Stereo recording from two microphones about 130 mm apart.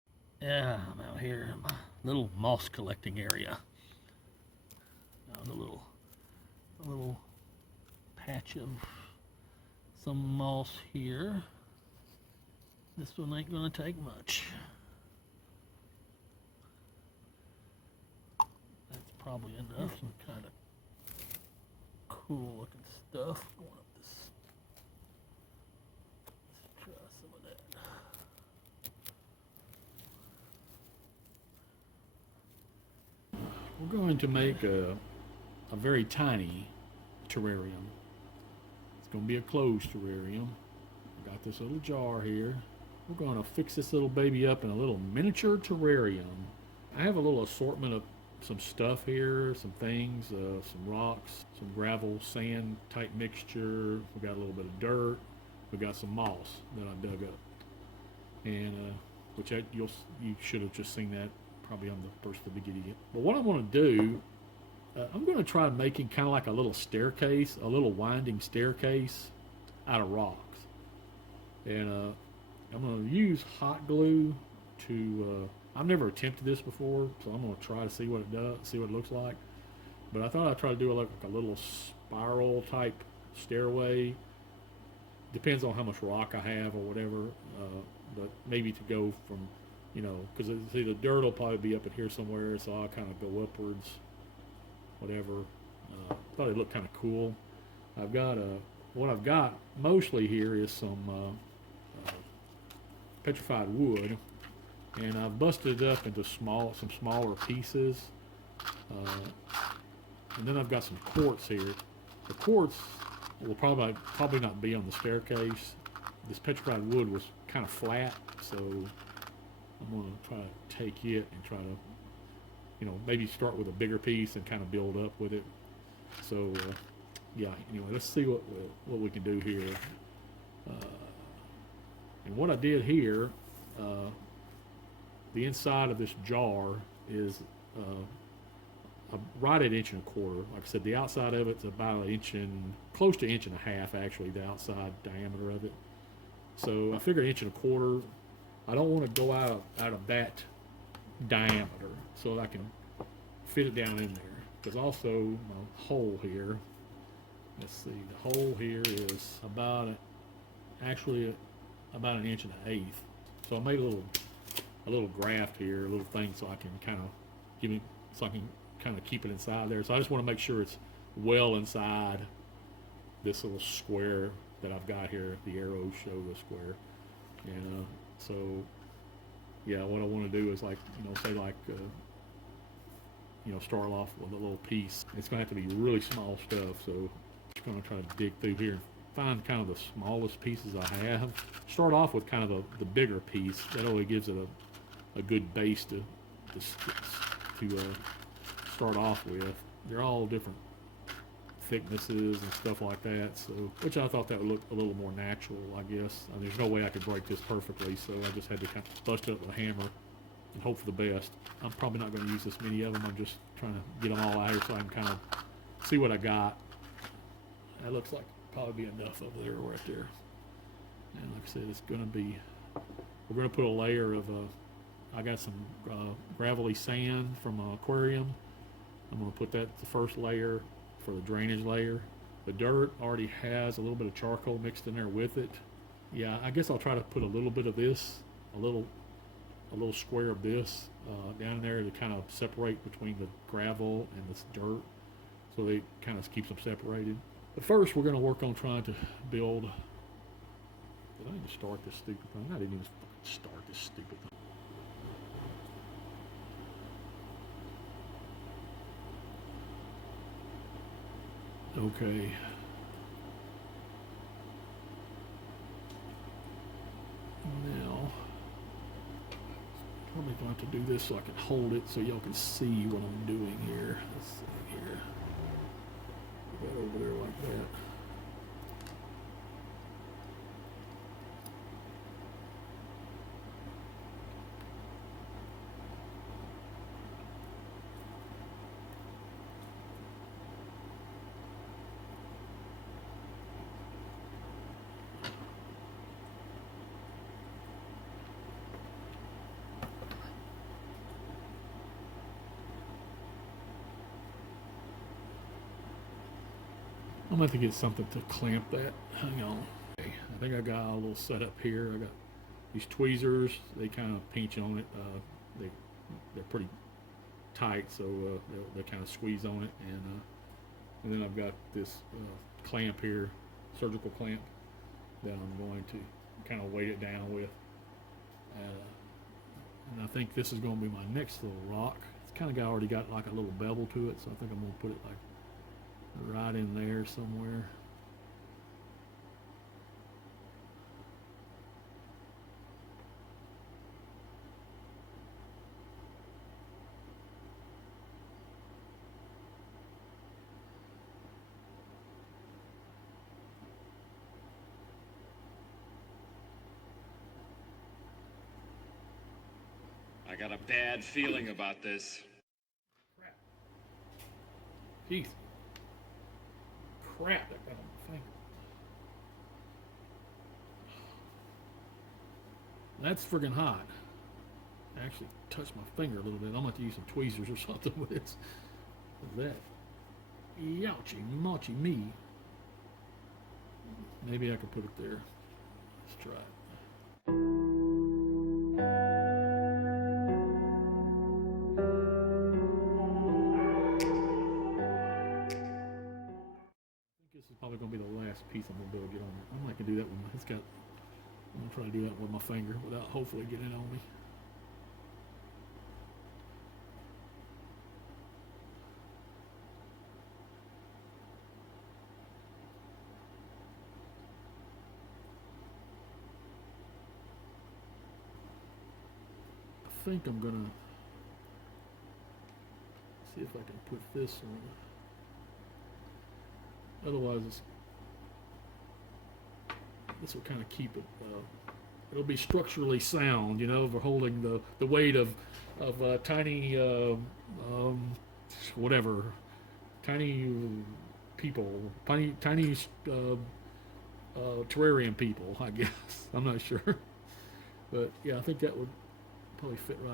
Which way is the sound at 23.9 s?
15° right (ahead or behind).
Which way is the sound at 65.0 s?
90° right.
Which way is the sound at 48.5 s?
90° right.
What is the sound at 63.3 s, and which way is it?
Speech, 90° right.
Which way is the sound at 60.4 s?
90° right.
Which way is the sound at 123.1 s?
90° right.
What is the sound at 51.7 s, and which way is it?
Speech, 90° right.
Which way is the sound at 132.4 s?
90° right.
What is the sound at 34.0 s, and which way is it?
Speech, 85° right.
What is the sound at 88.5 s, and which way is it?
Speech, 90° right.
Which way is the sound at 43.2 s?
80° right.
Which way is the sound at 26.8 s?
15° right (ahead or behind).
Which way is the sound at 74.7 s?
90° right.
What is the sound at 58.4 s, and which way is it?
Speech, 90° right.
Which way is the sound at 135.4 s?
90° right.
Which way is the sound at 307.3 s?
90° right.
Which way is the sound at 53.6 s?
90° right.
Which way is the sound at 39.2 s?
80° right.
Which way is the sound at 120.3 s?
90° right.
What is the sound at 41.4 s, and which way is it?
Speech, 65° right (ahead or behind).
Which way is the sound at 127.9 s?
90° right.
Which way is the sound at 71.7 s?
90° right.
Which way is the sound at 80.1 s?
90° right.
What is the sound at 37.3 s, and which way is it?
Speech, 90° right.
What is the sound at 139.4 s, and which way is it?
Speech, 90° right.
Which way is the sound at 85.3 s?
90° right.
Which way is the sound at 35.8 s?
90° right.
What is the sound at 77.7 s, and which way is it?
Speech, 90° right.